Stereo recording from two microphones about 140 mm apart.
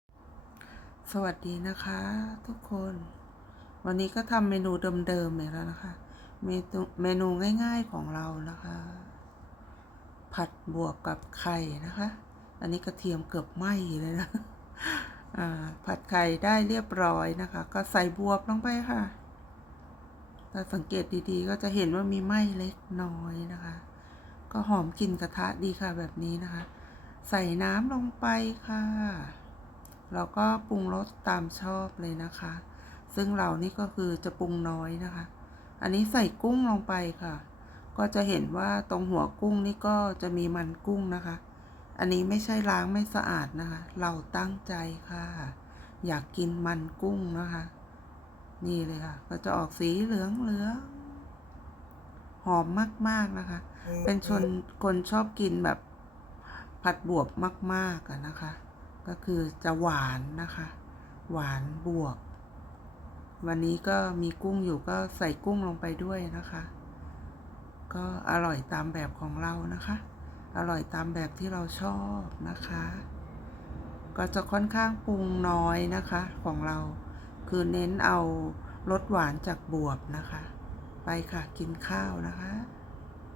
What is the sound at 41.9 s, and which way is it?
A woman's voice, 20° left (ahead or behind).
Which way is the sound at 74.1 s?
15° left (ahead or behind).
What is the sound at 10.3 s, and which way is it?
A woman's voice, 15° left (ahead or behind).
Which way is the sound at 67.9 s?
10° left (ahead or behind).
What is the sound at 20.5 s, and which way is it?
A woman's voice, 15° left (ahead or behind).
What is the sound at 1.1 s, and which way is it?
A woman's voice, 15° left (ahead or behind).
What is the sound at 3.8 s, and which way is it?
A woman's voice, 20° left (ahead or behind).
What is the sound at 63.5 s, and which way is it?
Speech, 15° left (ahead or behind).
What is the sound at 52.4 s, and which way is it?
A woman's voice, 20° left (ahead or behind).